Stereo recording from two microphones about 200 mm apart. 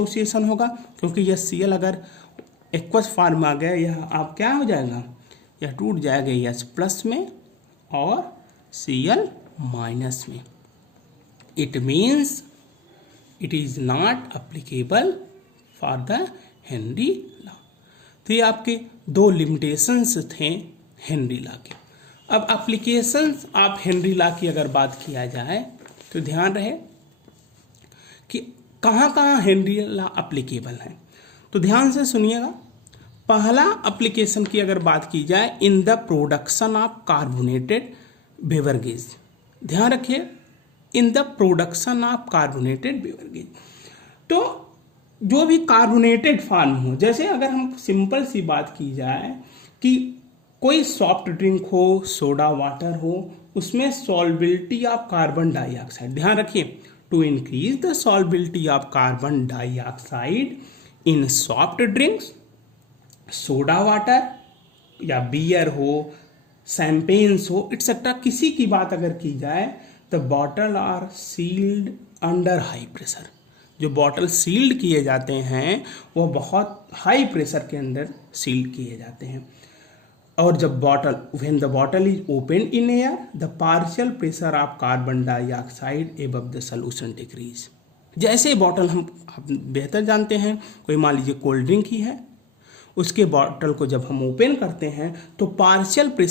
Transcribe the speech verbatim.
Association होगा, क्योंककि यह C L अगर एक्वस फॉर्म आ गया, यह आप क्या हो जाएगा, यह टूट जाएगा एच प्लस में और सी एल माइनस में। It means it is not applicable for the Henry law. तो ये आपके दो लिमिटेशंस थे हेनरी लॉ के। अब एप्लीकेशंस ऑफ हेनरी लॉ की अगर बात किया जाए तो ध्यान रहे कि कहाँ कहाँ हेनरी लॉ अप्लीकेबल है। तो ध्यान से सुनिएगा। पहला एप्लीकेशन की अगर बात की जाए, in the production of carbonated beverages. ध्यान रखिए, in the production of carbonated beverages. तो जो भी कार्बोनेटेड फॉर्म हो, जैसे अगर हम सिंपल सी बात की जाए कि कोई सॉफ्ट ड्रिंक हो, सोडा वाटर हो, उसमें सॉल्बिलिटी ऑफ कार्बन डाइऑक्साइड, ध्यान रखिए, to increase the सॉल्बिलिटी of carbon dioxide in soft drinks, soda water या बियर हो, शैंपेन्स हो, एक्सेट्रा, किसी की बात अगर की जाए, the bottle are sealed under high pressure. जो बॉटल सील्ड किए जाते हैं वो बहुत हाई प्रेशर के अंदर सील्ड किए जाते हैं। और जब bottle when the bottle is open in air, the partial pressure of carbon dioxide above the solution decrease. जैसे बॉटल हम आप बेहतर जानते हैं, कोई मान लीजिए कोल्ड ड्रिंक ही है, उसके बॉटल को जब हम ओपन करते हैं तो पार्शियल प्रेशर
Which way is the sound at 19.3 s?
55° left (ahead or behind).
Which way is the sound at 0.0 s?
55° left (ahead or behind).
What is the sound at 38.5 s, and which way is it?
Speech, 60° left (ahead or behind).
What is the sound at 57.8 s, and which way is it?
Speech, 55° left (ahead or behind).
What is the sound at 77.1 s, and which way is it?
Speech, 55° left (ahead or behind).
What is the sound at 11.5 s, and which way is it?
Speech, 55° left (ahead or behind).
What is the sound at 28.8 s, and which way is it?
A woman's voice, 55° left (ahead or behind).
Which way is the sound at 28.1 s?
55° left (ahead or behind).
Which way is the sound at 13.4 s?
50° left (ahead or behind).